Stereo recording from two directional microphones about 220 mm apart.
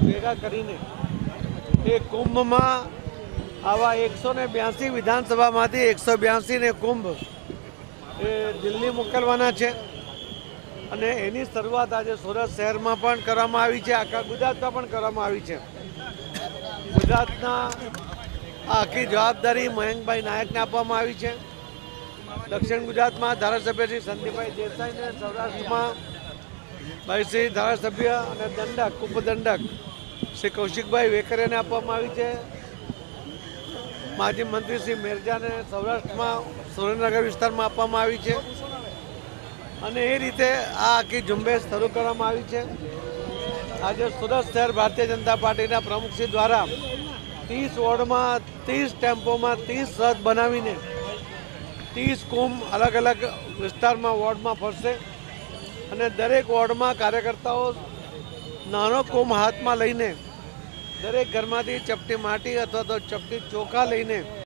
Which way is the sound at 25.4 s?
20° right (ahead or behind).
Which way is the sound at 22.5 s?
20° right (ahead or behind).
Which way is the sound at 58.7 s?
15° right (ahead or behind).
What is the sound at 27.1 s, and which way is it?
Speech, 20° right (ahead or behind).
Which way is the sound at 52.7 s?
20° right (ahead or behind).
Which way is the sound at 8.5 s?
15° right (ahead or behind).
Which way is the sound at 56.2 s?
20° right (ahead or behind).